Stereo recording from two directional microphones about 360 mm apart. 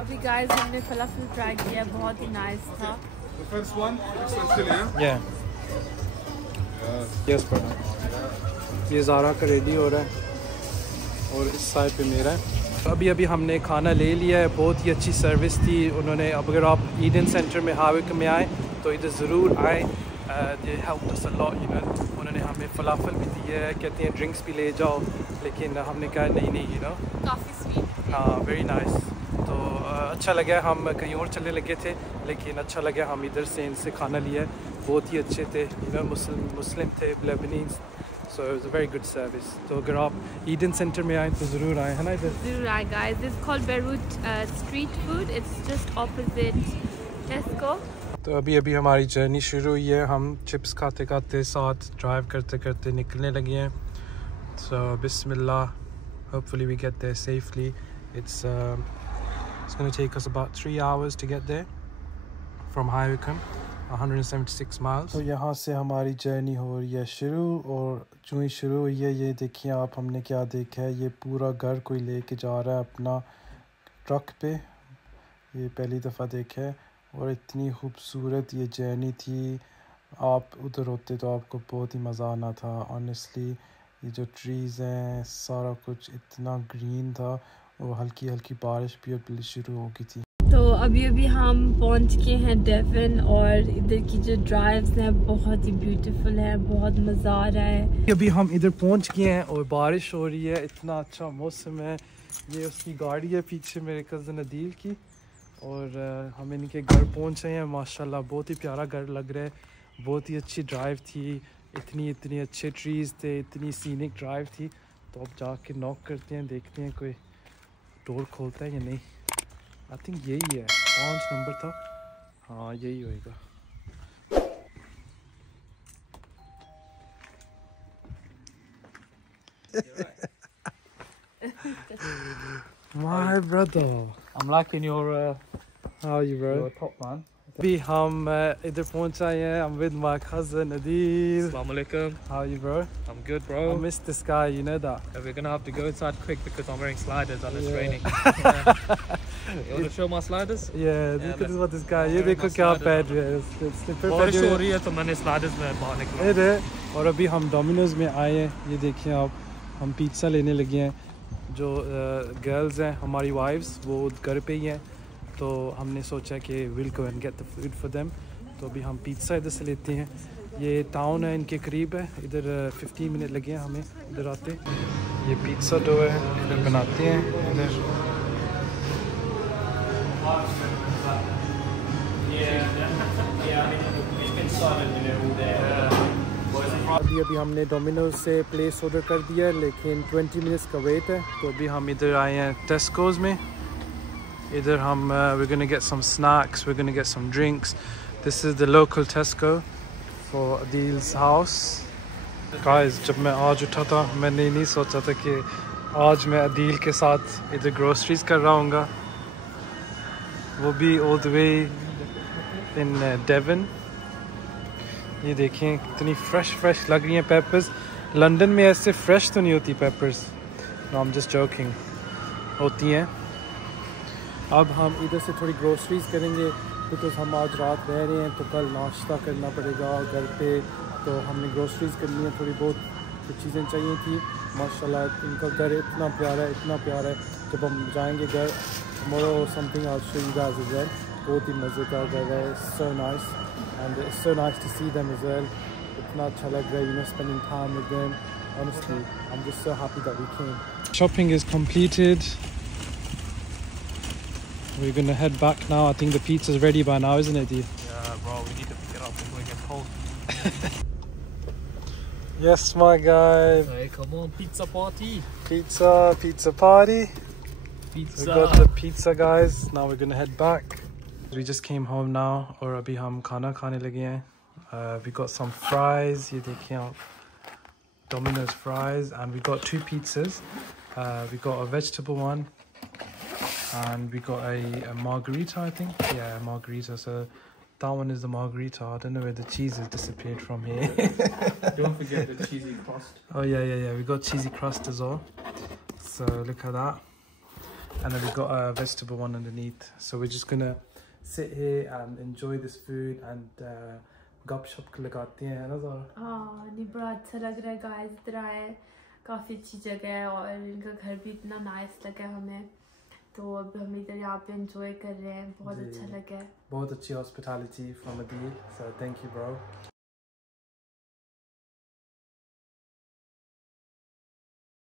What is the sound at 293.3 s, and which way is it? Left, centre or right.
Speech, centre.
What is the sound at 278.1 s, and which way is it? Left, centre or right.
Speech, centre.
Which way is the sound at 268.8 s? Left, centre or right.
Centre.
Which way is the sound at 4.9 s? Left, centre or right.
Centre.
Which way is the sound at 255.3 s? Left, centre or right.
Centre.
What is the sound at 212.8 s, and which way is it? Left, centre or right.
Speech, centre.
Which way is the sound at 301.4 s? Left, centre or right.
Centre.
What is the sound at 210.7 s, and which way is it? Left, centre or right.
Speech, centre.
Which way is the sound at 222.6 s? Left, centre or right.
Centre.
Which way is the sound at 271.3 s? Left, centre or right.
Centre.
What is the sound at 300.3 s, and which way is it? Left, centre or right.
Speech, right.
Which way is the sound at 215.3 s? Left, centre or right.
Centre.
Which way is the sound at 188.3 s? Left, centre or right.
Centre.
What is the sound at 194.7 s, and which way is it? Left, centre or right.
Speech, centre.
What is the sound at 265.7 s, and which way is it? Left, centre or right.
Speech, centre.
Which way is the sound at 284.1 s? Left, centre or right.
Centre.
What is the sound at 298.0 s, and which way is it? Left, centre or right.
Speech, centre.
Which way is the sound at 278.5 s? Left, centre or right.
Centre.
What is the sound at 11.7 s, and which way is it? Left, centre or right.
Speech, centre.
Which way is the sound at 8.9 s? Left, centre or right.
Centre.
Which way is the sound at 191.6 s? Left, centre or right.
Centre.